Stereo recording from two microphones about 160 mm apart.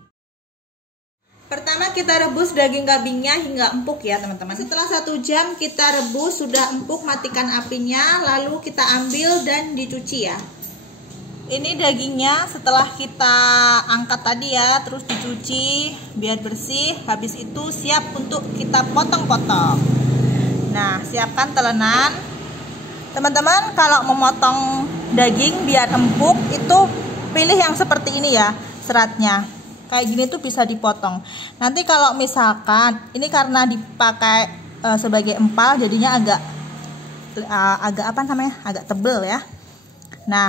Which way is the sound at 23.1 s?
20° left (ahead or behind).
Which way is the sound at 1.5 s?
70° left (ahead or behind).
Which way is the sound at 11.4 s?
30° left (ahead or behind).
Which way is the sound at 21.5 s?
Centre (ahead or behind).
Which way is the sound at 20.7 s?
15° right (ahead or behind).